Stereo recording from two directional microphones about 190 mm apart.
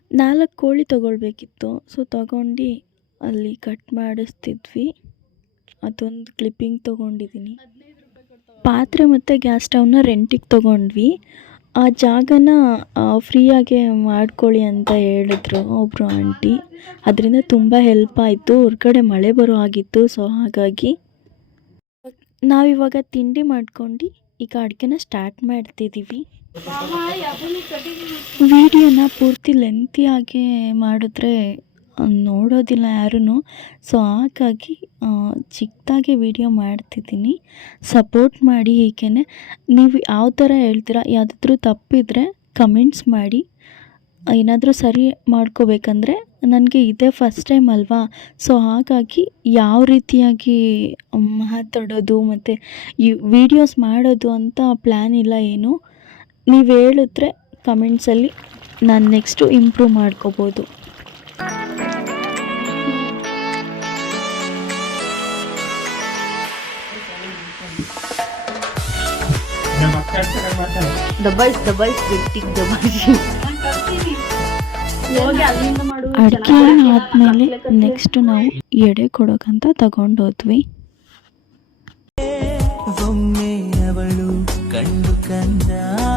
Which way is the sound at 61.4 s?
Centre (ahead or behind).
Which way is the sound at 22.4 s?
55° left (ahead or behind).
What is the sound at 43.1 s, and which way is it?
A woman's voice, 40° left (ahead or behind).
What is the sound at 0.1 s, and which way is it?
A woman's voice, 50° left (ahead or behind).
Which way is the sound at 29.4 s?
45° left (ahead or behind).